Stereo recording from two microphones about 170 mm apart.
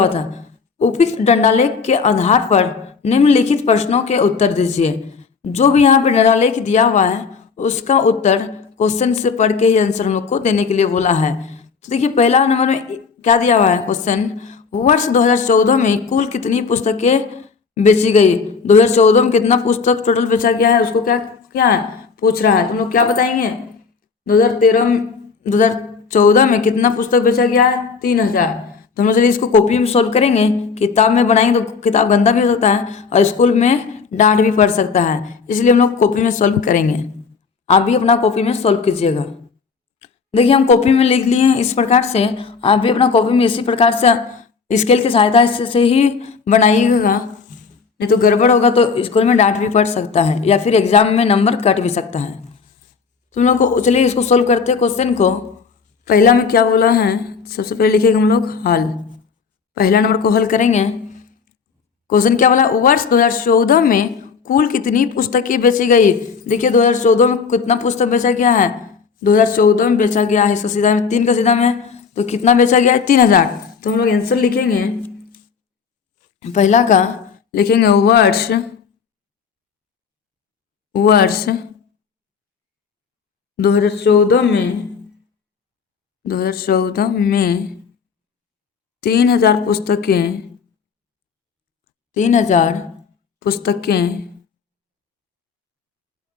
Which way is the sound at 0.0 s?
35° left (ahead or behind).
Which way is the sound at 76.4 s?
45° left (ahead or behind).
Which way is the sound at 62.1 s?
55° left (ahead or behind).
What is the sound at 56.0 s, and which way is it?
A woman's voice, 60° left (ahead or behind).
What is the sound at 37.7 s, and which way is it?
A man's voice, 40° left (ahead or behind).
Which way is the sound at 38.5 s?
35° left (ahead or behind).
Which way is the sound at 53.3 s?
45° left (ahead or behind).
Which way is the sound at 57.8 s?
65° left (ahead or behind).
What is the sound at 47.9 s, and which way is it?
A man's voice, 60° left (ahead or behind).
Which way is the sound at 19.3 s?
40° left (ahead or behind).